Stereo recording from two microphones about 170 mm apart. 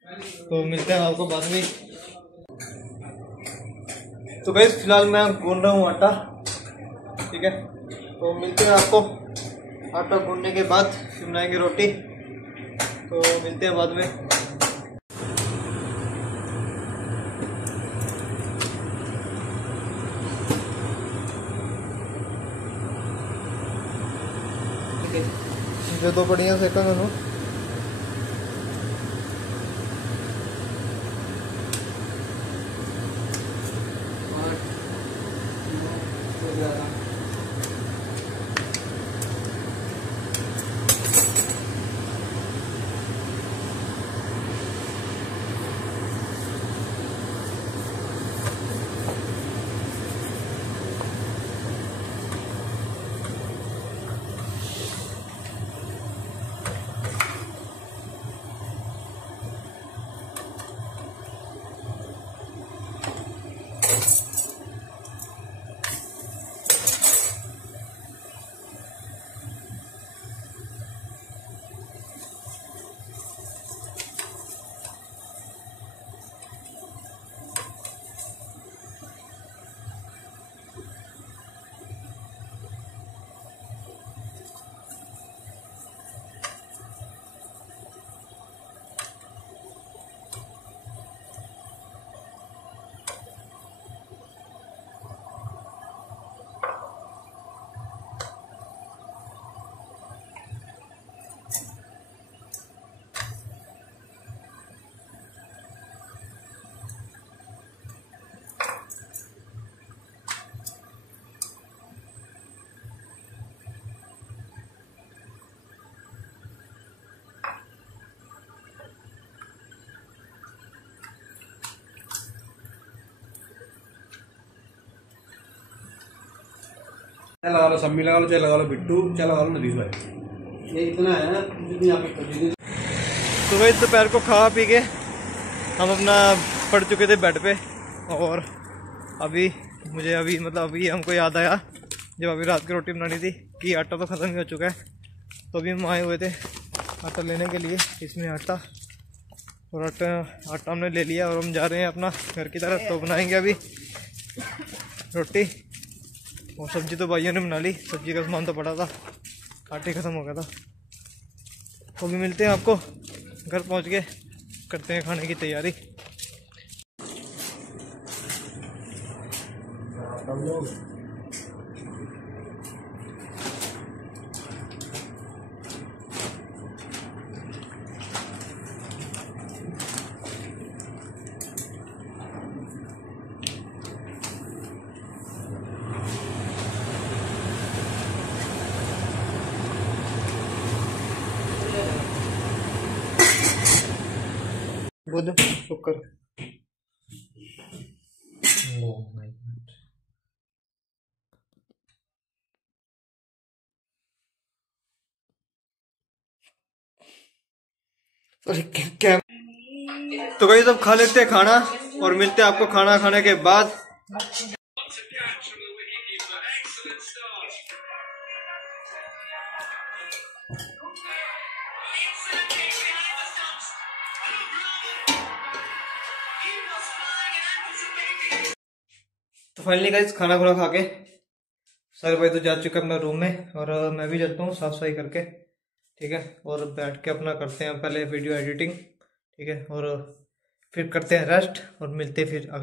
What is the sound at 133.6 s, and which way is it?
Speech, 5° left (ahead or behind).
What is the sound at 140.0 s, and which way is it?
Speech, centre (ahead or behind).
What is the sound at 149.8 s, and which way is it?
Speech, 5° left (ahead or behind).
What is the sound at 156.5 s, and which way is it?
Speech, centre (ahead or behind).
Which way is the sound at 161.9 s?
Centre (ahead or behind).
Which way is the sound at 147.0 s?
20° left (ahead or behind).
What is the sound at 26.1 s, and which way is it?
Speech, 30° left (ahead or behind).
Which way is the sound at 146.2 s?
10° left (ahead or behind).